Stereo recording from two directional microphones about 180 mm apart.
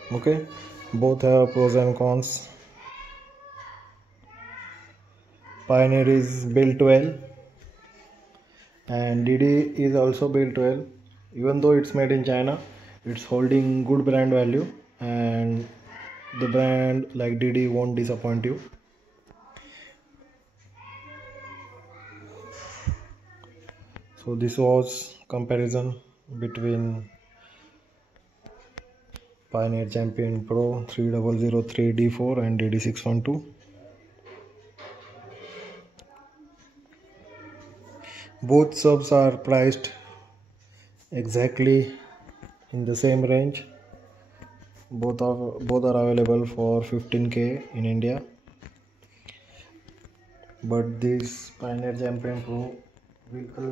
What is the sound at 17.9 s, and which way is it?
Speech, 15° right (ahead or behind).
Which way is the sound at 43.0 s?
20° right (ahead or behind).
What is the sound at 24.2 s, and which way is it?
Speech, 10° right (ahead or behind).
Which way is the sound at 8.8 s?
20° right (ahead or behind).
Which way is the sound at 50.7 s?
10° right (ahead or behind).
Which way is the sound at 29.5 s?
15° right (ahead or behind).